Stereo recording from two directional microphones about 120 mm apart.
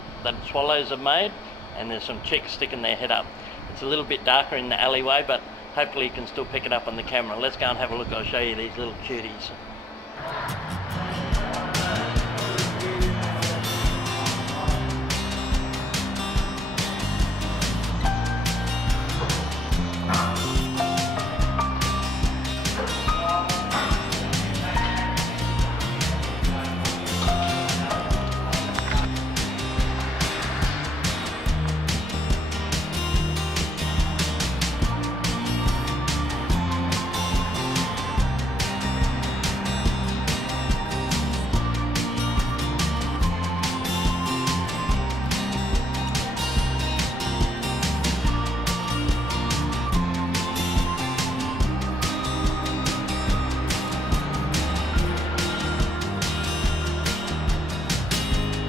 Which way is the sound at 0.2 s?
15° left (ahead or behind).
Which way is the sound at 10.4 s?
Centre (ahead or behind).